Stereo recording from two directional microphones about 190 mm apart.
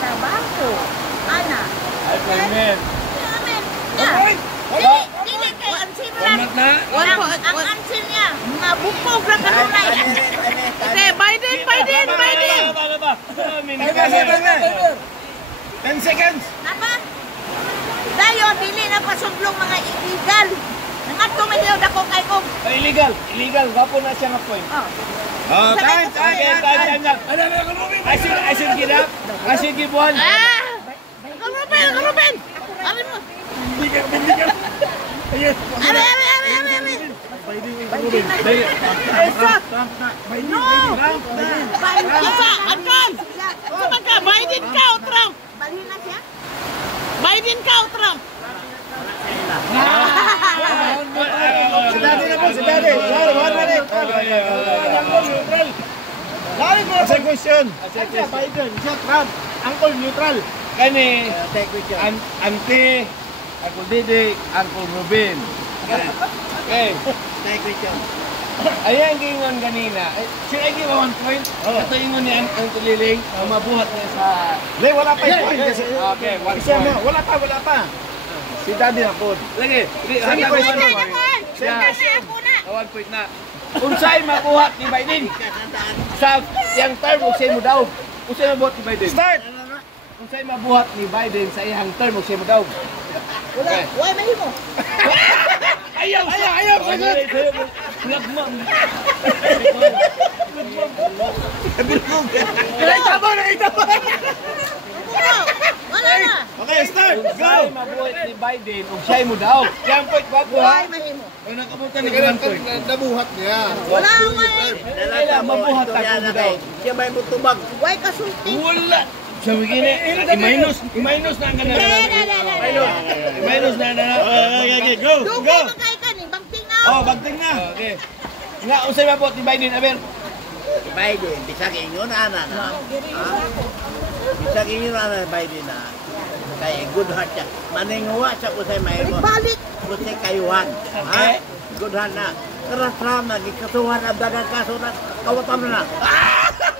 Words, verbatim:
Trabaho. Ana. Ay, permit. Permit. Hoy! Dili, dili kay ansin lang. Ang ansin niya, mabukog lang kanunay. Ate, Biden, Biden, Biden. ten seconds. Napa? Dayon, dili na pasudlong mga illegal. Nangatong medyo dako kay ko. Illegal, illegal. Wapo na siya nga point. Oh, time, time, time, time, time. I should, I should get up. I should give one. Ah! Karuben, karuben. Ari mo. Bindigan, bindigan. Ayun. Ari, ari, ari, ari, ari. Biden, Biden. Esa. No. Esa, akan. Sama ka, Biden ka o Trump? Balhin na siya? Biden ka o Trump? Si Daddy na po, si Daddy. Sorry, one minute. Sorry po. Asa question? Siya Biden, siya Trump. Uncle neutral. Kani, Auntie, Uncle Didi, Uncle Ruben. Okay. Take question. Ayan gingon ganina. Should I give one point? Ito ingon ni Uncle Liling, mabuhat niya sa... Le, wala pa yung point kasi. Okay, one point. Wala pa, wala pa. Si Daddy na po. Lagi. Sige po yun. One point na. Unsay mabuhat ni Biden? Sa yang term, unsay mo daw. Unsay mabuhat ni Biden? Start! Unsay mabuhat ni Biden sa iyang term, unsay mo daw. Wala. Why mahimo? Ayaw! Ayaw! Ayaw! Lagmang! Lagmang! Lagmang! Nakita mo! Nakita mo! Wala na! Okay, start! Go! Unsay mabuhat ni Biden, unsay mo daw. Yang point, wako ha? Why mahimo? Kung nakabutan ni Grand Point. Nabuhat niya. Wala may! Kailangan mabuhat ako mo daw. Siya may mutubag. Why kasulti? Wala! Sabi gini, i-minus, i-minus na ang kanila. I-minus na na. Okay, okay, go, go. Dugo makaikan eh, bagting na. Oh, bagting na. Okay. Nga, usay mabot ni Biden, Abel. Biden, bisag inyo na, anak. Bisag inyo na, anak, Biden na. Kaya good heart siya. Maningwa siya usay may mo. Balik. Usay kayuhan. Okay. Good heart na. Karasram na, ikatuhan ang dagang kaso na, kawatam na.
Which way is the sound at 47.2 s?
35° left (ahead or behind).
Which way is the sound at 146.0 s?
40° right (ahead or behind).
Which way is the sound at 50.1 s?
15° left (ahead or behind).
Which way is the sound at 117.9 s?
20° right (ahead or behind).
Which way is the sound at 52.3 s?
50° right (ahead or behind).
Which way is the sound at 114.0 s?
20° right (ahead or behind).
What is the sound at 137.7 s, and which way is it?
Speech, 10° left (ahead or behind).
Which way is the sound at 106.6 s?
40° right (ahead or behind).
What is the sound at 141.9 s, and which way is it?
Speech, 5° left (ahead or behind).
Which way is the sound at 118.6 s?
50° right (ahead or behind).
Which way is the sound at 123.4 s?
50° right (ahead or behind).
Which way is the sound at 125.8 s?
20° right (ahead or behind).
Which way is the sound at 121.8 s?
30° right (ahead or behind).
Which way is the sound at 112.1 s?
30° right (ahead or behind).